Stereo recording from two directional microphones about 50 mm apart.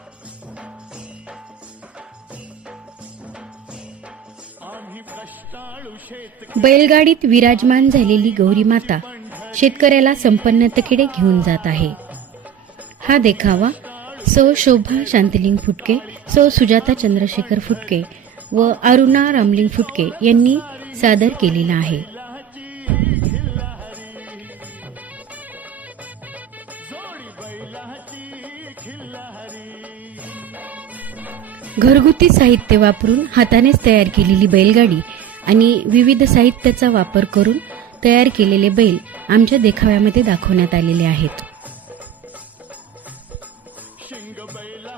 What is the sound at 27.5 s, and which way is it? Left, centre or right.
Music, right.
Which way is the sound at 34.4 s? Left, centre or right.
Right.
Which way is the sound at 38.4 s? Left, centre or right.
Right.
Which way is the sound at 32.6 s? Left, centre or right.
Right.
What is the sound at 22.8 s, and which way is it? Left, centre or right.
Music, right.